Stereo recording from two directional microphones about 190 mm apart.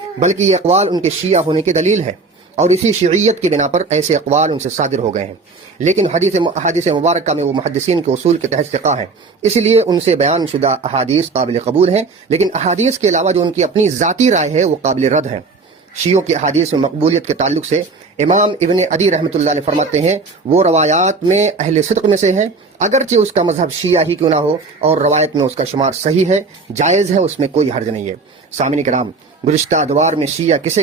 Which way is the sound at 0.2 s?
35° right (ahead or behind).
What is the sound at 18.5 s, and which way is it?
Speech, 25° right (ahead or behind).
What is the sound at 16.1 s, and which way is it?
Speech, 35° right (ahead or behind).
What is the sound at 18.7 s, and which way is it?
Speech, 35° right (ahead or behind).